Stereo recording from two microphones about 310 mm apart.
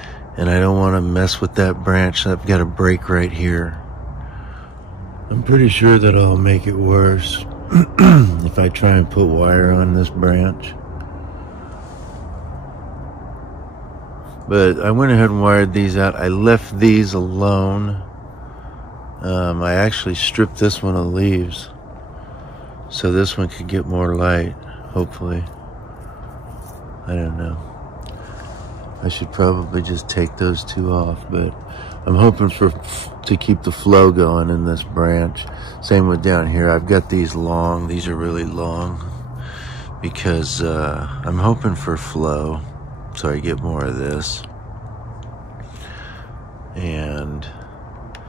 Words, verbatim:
and I don't want to mess with that branch. I've got a break right here. I'm pretty sure that I'll make it worse if I try and put wire on this branch. But I went ahead and wired these out. I left these alone. Um, I actually stripped this one of leaves, so this one could get more light, hopefully. I don't know. I should probably just take those two off, but I'm hoping for to keep the flow going in this branch. Same with down here. I've got these long. These are really long because uh, I'm hoping for flow, so I get more of this. And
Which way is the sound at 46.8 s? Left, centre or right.
Centre.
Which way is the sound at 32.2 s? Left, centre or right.
Centre.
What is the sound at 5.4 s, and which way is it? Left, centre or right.
A man's voice, right.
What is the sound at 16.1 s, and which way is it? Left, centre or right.
Speech, centre.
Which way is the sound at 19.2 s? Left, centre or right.
Centre.